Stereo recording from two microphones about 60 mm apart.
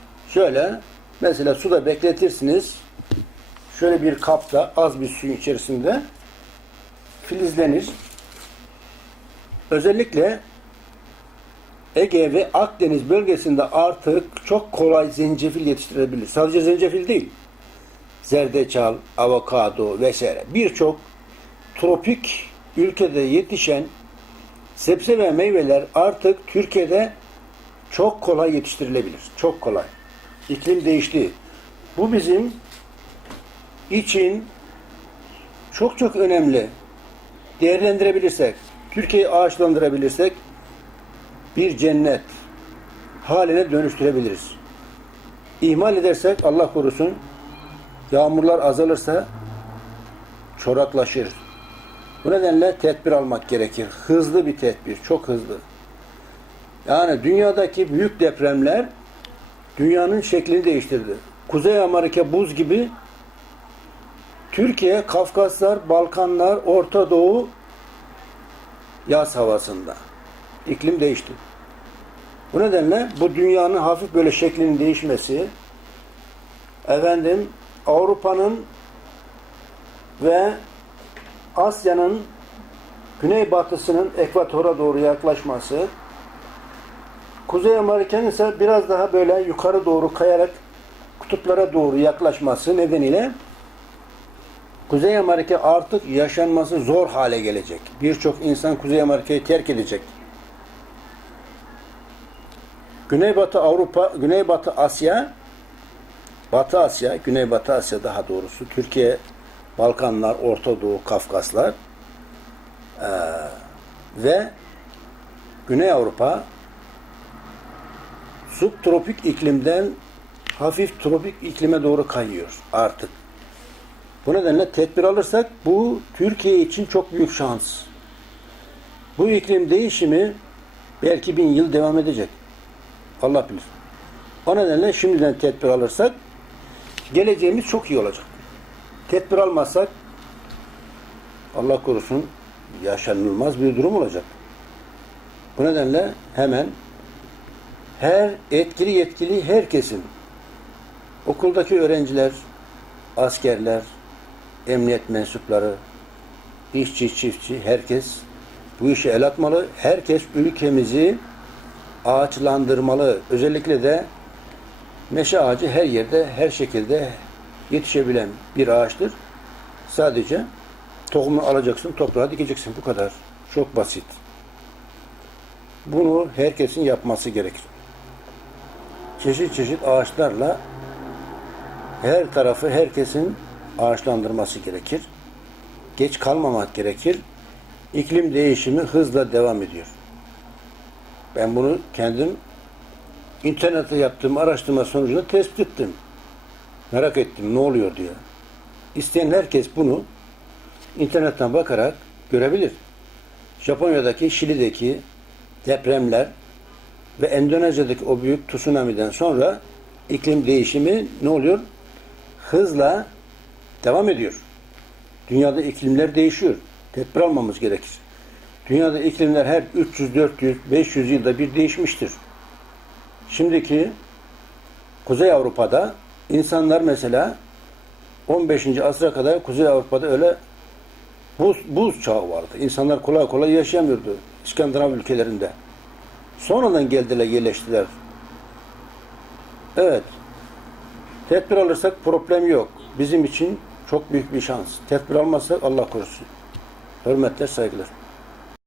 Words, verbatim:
Şöyle mesela suda bekletirsiniz. Şöyle bir kapta az bir suyun içerisinde filizlenir. Özellikle Ege ve Akdeniz bölgesinde artık çok kolay zencefil yetiştirilebilir. Sadece zencefil değil. Zerdeçal, avokado vesaire. Birçok tropik ülkede yetişen sebze ve meyveler artık Türkiye'de çok kolay yetiştirilebilir. Çok kolay. İklim değişti. Bu bizim için çok çok önemli. Değerlendirebilirsek, Türkiye'yi ağaçlandırabilirsek bir cennet haline dönüştürebiliriz. İhmal edersek Allah korusun yağmurlar azalırsa çoraklaşır. Bu nedenle tedbir almak gerekir. Hızlı bir tedbir, çok hızlı. Yani dünyadaki büyük depremler dünyanın şeklini değiştirdi. Kuzey Amerika buz gibi, Türkiye, Kafkaslar, Balkanlar, Orta Doğu yaz havasında. İklim değişti. Bu nedenle bu dünyanın hafif böyle şeklinin değişmesi, efendim Avrupa'nın ve Asya'nın güneybatısının ekvatora doğru yaklaşması, Kuzey Amerika'nın ise biraz daha böyle yukarı doğru kayarak kutuplara doğru yaklaşması nedeniyle Kuzey Amerika artık yaşanması zor hale gelecek. Birçok insan Kuzey Amerika'yı terk edecek. Güneybatı Avrupa, Güneybatı Asya, Batı Asya, Güneybatı Asya daha doğrusu, Türkiye, Balkanlar, Orta Doğu, Kafkaslar ee, ve Güney Avrupa subtropik iklimden hafif tropik iklime doğru kayıyor artık. Bu nedenle tedbir alırsak bu Türkiye için çok büyük şans. Bu iklim değişimi belki bin yıl devam edecek. Allah bilir. O nedenle şimdiden tedbir alırsak geleceğimiz çok iyi olacak. Tedbir almazsak Allah korusun yaşanılmaz bir durum olacak. Bu nedenle hemen her etkili yetkili herkesin, okuldaki öğrenciler, askerler, emniyet mensupları, işçi, çiftçi, herkes bu işe el atmalı. Herkes ülkemizi ağaçlandırmalı. Özellikle de meşe ağacı her yerde, her şekilde yetişebilen bir ağaçtır. Sadece tohumunu alacaksın, toprağa dikeceksin. Bu kadar. Çok basit. Bunu herkesin yapması gerekir. Çeşit çeşit ağaçlarla her tarafı herkesin ağaçlandırması gerekir. Geç kalmamak gerekir. İklim değişimi hızla devam ediyor. Ben bunu kendim internette yaptığım araştırma sonucunda tespit ettim. Merak ettim ne oluyor diye. İsteyen herkes bunu internetten bakarak görebilir. Japonya'daki, Şili'deki depremler ve Endonezya'daki o büyük tsunami'den sonra iklim değişimi ne oluyor? Hızla devam ediyor. Dünyada iklimler değişiyor. Tedbir almamız gerekir. Dünyada iklimler her üç yüz, dört yüz, beş yüz yılda bir değişmiştir. Şimdiki Kuzey Avrupa'da insanlar mesela on beşinci asra kadar Kuzey Avrupa'da öyle buz, buz çağı vardı. İnsanlar kolay kolay yaşayamıyordu İskandinav ülkelerinde. Sonradan geldiler, yerleştiler. Evet. Tedbir alırsak problem yok. Bizim için çok büyük bir şans. Tedbir almazsak Allah korusun. Hürmetler, saygılar.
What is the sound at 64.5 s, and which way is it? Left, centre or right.
Speech, right.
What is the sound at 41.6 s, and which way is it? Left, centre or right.
A man's voice, right.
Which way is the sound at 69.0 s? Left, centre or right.
Right.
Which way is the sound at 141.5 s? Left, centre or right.
Right.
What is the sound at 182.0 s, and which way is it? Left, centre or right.
A man's voice, right.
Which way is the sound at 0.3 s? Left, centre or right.
Right.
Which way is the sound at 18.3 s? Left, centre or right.
Right.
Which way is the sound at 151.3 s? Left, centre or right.
Right.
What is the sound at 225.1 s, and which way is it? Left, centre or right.
Speech, right.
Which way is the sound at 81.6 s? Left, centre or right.
Right.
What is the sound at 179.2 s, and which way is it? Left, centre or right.
A man's voice, right.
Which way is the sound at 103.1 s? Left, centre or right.
Right.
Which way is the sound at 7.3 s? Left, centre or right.
Right.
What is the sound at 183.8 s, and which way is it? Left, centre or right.
A man's voice, right.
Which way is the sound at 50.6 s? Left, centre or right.
Right.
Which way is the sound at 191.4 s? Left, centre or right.
Right.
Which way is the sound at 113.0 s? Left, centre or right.
Right.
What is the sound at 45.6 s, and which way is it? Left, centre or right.
Speech, right.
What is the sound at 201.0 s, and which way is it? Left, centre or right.
Speech, right.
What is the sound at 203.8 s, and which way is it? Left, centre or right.
Speech, right.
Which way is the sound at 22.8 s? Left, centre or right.
Right.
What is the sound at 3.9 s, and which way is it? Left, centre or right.
Speech, right.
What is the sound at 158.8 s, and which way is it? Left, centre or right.
A man's voice, right.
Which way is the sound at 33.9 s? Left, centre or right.
Right.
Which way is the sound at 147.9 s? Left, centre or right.
Right.